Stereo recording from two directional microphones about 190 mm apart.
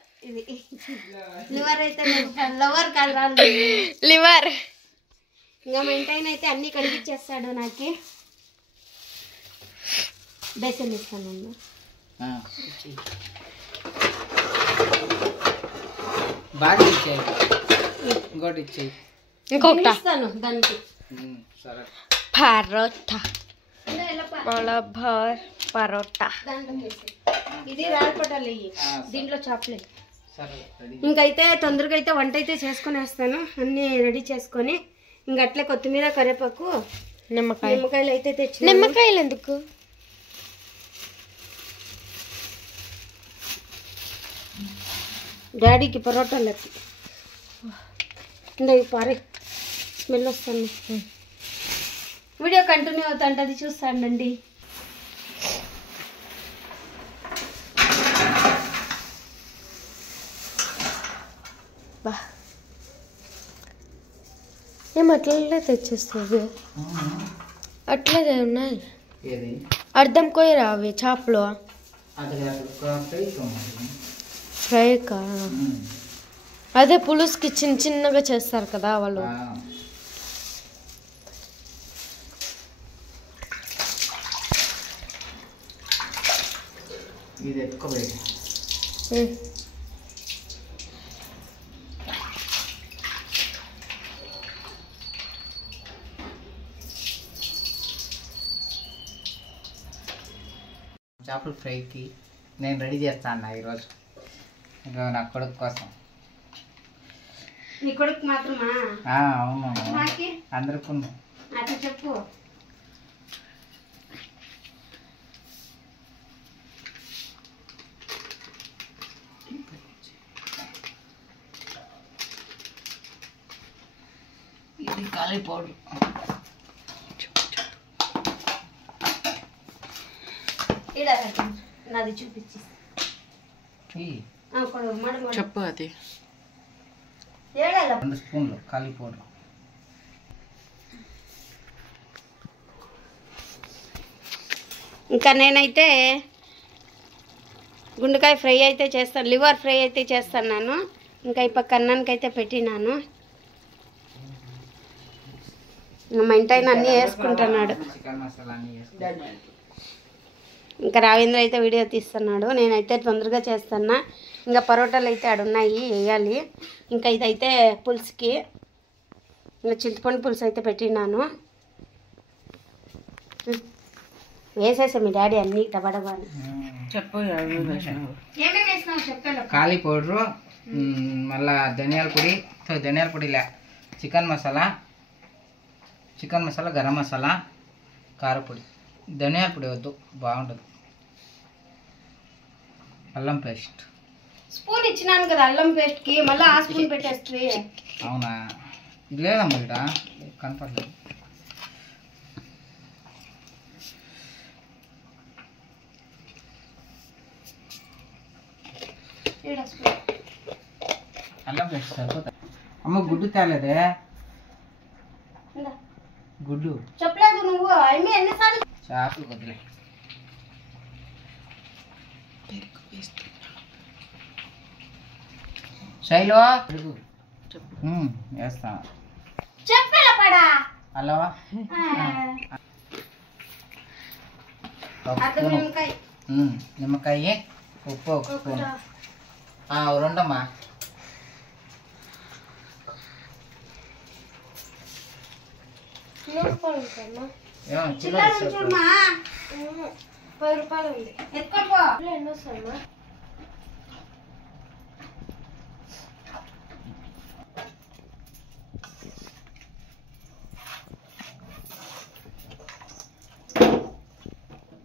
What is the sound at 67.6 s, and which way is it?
A woman's voice, 5° left (ahead or behind).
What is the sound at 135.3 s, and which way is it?
A woman's voice, 5° left (ahead or behind).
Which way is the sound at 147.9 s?
5° right (ahead or behind).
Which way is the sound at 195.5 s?
45° right (ahead or behind).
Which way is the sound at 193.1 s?
5° left (ahead or behind).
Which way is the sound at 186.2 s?
5° left (ahead or behind).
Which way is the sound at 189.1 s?
5° left (ahead or behind).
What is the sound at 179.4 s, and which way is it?
Speech, 20° left (ahead or behind).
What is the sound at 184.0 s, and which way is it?
Speech, centre (ahead or behind).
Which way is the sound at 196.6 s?
Centre (ahead or behind).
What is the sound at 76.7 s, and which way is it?
A woman's voice, 5° left (ahead or behind).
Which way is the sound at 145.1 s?
5° left (ahead or behind).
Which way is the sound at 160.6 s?
Centre (ahead or behind).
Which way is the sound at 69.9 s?
Centre (ahead or behind).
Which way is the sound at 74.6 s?
5° left (ahead or behind).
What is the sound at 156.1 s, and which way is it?
A woman's voice, centre (ahead or behind).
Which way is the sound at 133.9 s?
10° right (ahead or behind).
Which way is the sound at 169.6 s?
Centre (ahead or behind).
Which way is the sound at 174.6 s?
20° right (ahead or behind).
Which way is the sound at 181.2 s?
15° left (ahead or behind).